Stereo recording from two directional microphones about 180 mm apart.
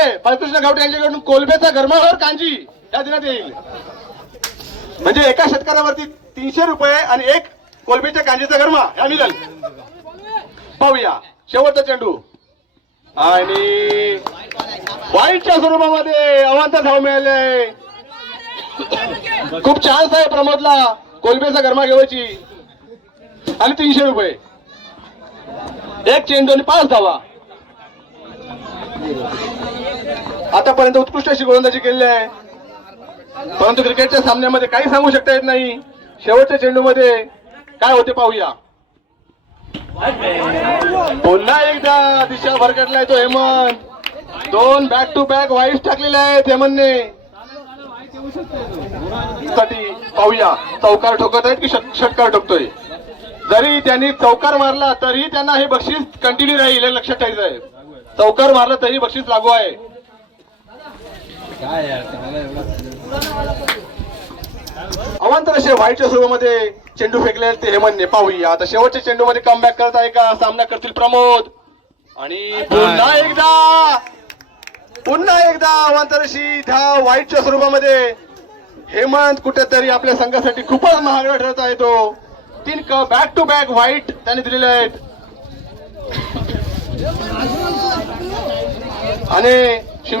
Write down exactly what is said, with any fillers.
बाळकृष्ण गावडे यांच्याकडून कोलबेचा गरमावर कांजी या देण्यात येईल. म्हणजे एका शेतकऱ्यावरती तीनशे रुपये आणि एक कोलबेच्या कांजीचा गरमा या मिळेल. पाहूया शेवटचा चेंडू आणि वाईटच्या स्वरूपामध्ये अवांतर धाव मिळाले. खूप चान्स आहे प्रमोदला कोलबेचा गरमा घेवायची आणि तीनशे रुपये एक चेंडू आणि पाच धावा. आतापर्यंत उत्कृष्ट अशी गोलंदाजी केलेली आहे, परंतु क्रिकेटच्या सामन्यामध्ये काही सांगू शकता येत नाही. शेवटच्या चेंडू मध्ये काय होते पाहूया. पुन्हा एकदा दिशा भरकटलाय तो हेमंत. दोन बॅक टू बॅक वाईट टाकलेले आहेत हेमंतने. साठी पाहूया चौकार ठोकत आहेत की षटकार ठोकतोय. जरी त्यांनी चौकार मारला तरी त्यांना हे बक्षीस कंटिन्यू राहील हे लक्षात ठेवायचं आहे. चौकार मारला तरी बक्षीस लागू आहे. अवांतर असे व्हाईटच्या स्वरूपामध्ये चेंडू फेकले ते हेमंतने. पाहूया आता शेवटच्या चेंडू मध्ये कमबॅक करत आहे का, सामना करतील प्रमोद. आणि पुन्हा एकदा पुन्हा एकदा अवांतर अशी धाव व्हाईटच्या स्वरूपामध्ये. हेमंत कुठेतरी आपल्या संघासाठी खूपच महागडा ठरत आहे. तो तीन बॅक टू बॅक व्हाईट त्यांनी दिलेले आहेत आणि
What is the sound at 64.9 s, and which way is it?
A man's voice, 30° right (ahead or behind).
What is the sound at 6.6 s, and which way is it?
Speech, 20° right (ahead or behind).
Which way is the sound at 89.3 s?
35° right (ahead or behind).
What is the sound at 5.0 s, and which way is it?
A man's voice, 35° right (ahead or behind).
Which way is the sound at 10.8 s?
35° right (ahead or behind).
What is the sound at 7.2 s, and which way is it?
A man's voice, 40° right (ahead or behind).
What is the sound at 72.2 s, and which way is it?
Speech, 35° right (ahead or behind).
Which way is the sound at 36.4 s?
20° right (ahead or behind).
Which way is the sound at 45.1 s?
35° right (ahead or behind).